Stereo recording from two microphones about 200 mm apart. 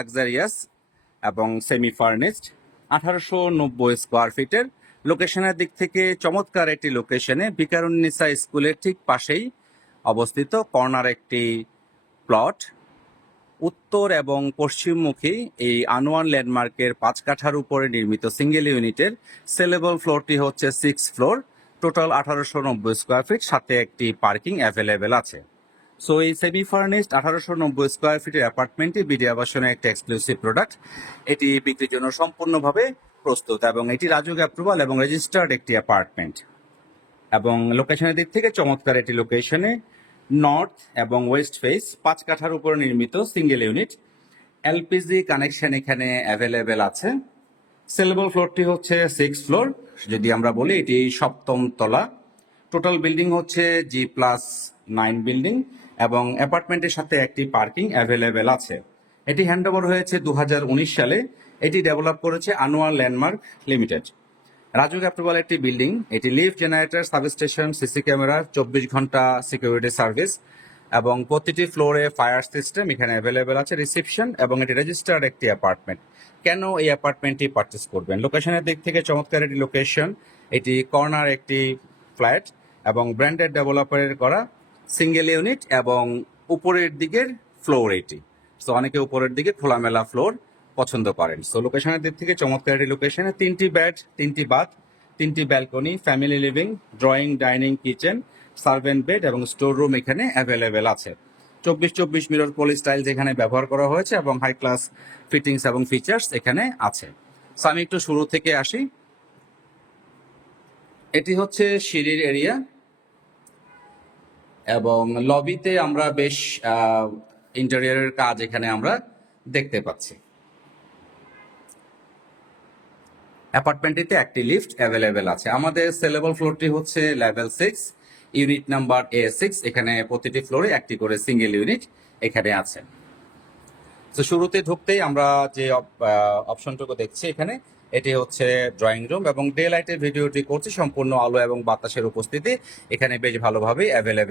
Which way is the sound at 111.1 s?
5° left (ahead or behind).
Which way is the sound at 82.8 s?
20° left (ahead or behind).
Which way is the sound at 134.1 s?
5° left (ahead or behind).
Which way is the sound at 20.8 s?
15° left (ahead or behind).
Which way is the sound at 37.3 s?
25° left (ahead or behind).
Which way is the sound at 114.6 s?
Centre (ahead or behind).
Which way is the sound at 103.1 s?
10° left (ahead or behind).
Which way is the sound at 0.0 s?
10° left (ahead or behind).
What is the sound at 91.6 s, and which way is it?
Speech, 20° left (ahead or behind).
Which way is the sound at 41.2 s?
20° left (ahead or behind).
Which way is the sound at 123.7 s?
15° left (ahead or behind).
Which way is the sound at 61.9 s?
15° left (ahead or behind).